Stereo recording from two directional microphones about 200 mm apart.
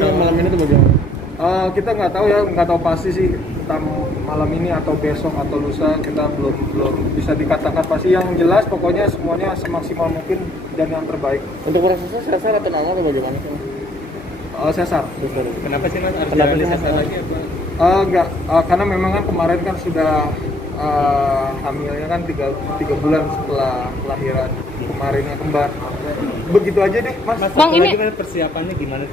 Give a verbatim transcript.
Malam ini tuh bagaimana? Uh, kita nggak tahu ya, nggak tahu pasti sih tentang malam ini atau besok atau lusa, kita belum belum bisa dikatakan pasti. Yang jelas pokoknya semuanya semaksimal mungkin dan yang terbaik. Untuk prosesnya sesar atau normal atau bagaimana sih? Uh, sesar. Kenapa sih mas? Kenapa di sesar lagi apa? Uh, enggak, uh, karena memang kan kemarin kan sudah uh, hamilnya kan tiga, tiga bulan setelah lahiran kemarinnya kembar. Begitu aja deh mas. Mas, ini persiapannya gimana sih?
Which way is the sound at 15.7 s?
50° left (ahead or behind).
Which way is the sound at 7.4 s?
5° left (ahead or behind).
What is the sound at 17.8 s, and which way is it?
Speech, centre (ahead or behind).